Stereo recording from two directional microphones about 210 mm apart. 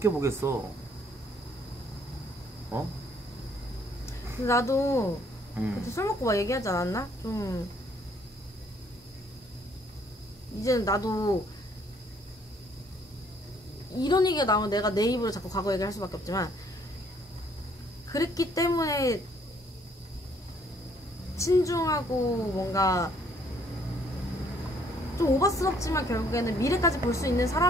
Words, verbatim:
보겠어. 어? 근데 나도 음. 그때 술 먹고 막 얘기하지 않았나? 좀 이제는 나도 이런 얘기가 나오면 내가 내 입으로 자꾸 과거 얘기할 수밖에 없지만 그랬기 때문에 신중하고 뭔가 좀 오버스럽지만 결국에는 미래까지 볼 수 있는 사람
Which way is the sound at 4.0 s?
15° left (ahead or behind).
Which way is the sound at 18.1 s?
15° left (ahead or behind).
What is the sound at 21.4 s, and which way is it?
A woman's voice, 15° left (ahead or behind).